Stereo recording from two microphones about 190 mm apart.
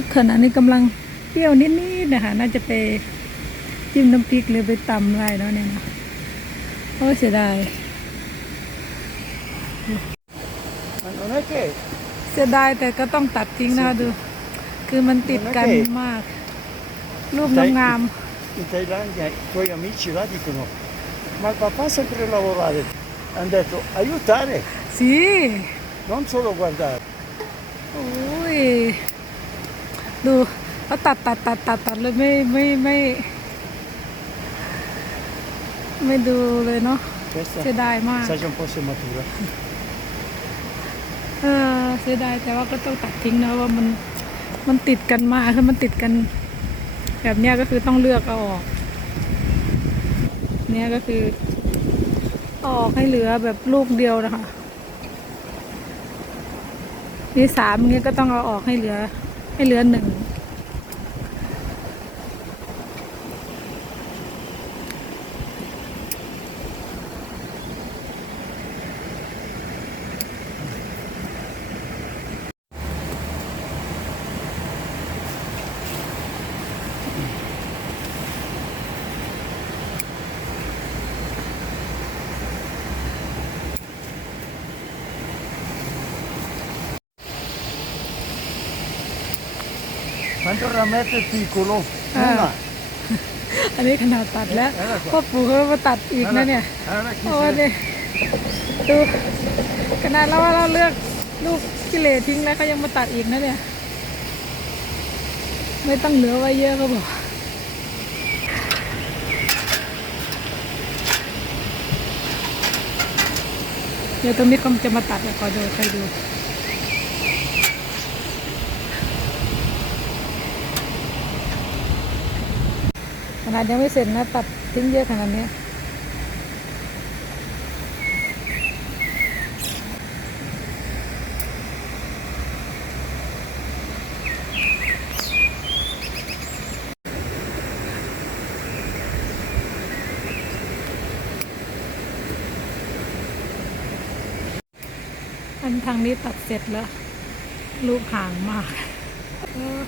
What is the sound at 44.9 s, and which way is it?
Speech, 20° left (ahead or behind).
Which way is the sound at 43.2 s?
25° left (ahead or behind).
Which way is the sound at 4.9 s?
10° left (ahead or behind).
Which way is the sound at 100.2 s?
15° left (ahead or behind).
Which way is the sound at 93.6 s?
25° left (ahead or behind).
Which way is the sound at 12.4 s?
15° left (ahead or behind).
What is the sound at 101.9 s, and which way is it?
Speech, 20° left (ahead or behind).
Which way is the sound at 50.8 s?
5° left (ahead or behind).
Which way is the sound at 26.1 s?
5° right (ahead or behind).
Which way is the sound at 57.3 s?
10° left (ahead or behind).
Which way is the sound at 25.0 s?
15° left (ahead or behind).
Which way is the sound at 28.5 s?
20° left (ahead or behind).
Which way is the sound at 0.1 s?
20° left (ahead or behind).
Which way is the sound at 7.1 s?
25° left (ahead or behind).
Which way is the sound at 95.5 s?
20° left (ahead or behind).